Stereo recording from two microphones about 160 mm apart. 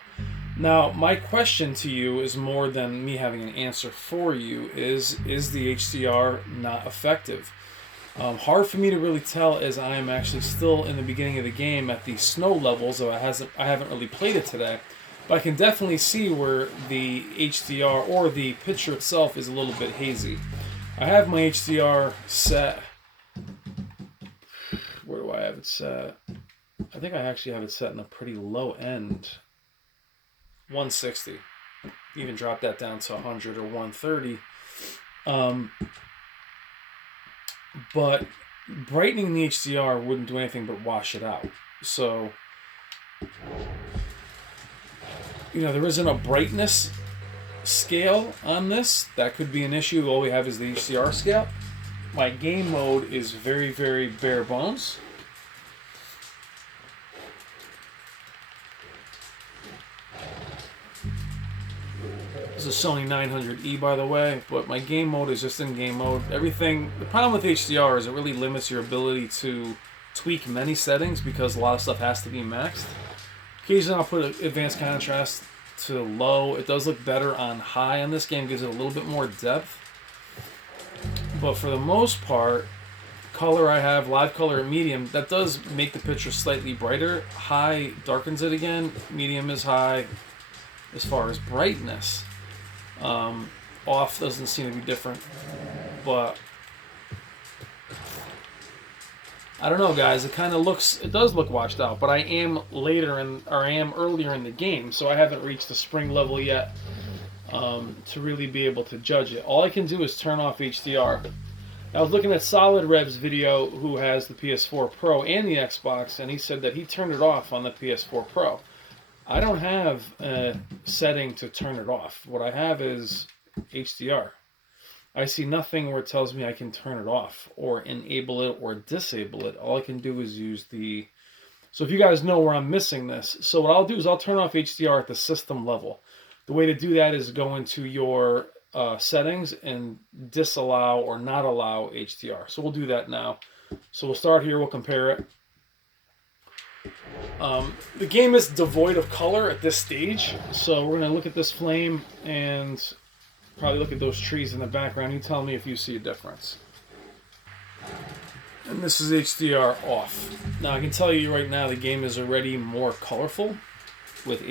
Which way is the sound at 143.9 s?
50° left (ahead or behind).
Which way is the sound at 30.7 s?
50° left (ahead or behind).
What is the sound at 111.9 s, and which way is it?
A man's voice, 50° left (ahead or behind).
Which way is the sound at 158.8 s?
20° left (ahead or behind).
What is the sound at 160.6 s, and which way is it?
Speech, 50° left (ahead or behind).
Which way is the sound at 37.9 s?
55° left (ahead or behind).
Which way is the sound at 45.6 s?
45° left (ahead or behind).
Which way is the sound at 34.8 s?
55° left (ahead or behind).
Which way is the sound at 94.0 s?
45° left (ahead or behind).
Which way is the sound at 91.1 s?
35° left (ahead or behind).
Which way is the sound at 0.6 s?
50° left (ahead or behind).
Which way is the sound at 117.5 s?
50° left (ahead or behind).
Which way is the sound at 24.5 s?
55° left (ahead or behind).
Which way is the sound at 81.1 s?
45° left (ahead or behind).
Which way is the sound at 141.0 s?
40° left (ahead or behind).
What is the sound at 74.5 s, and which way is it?
Speech, 55° left (ahead or behind).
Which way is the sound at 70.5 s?
35° left (ahead or behind).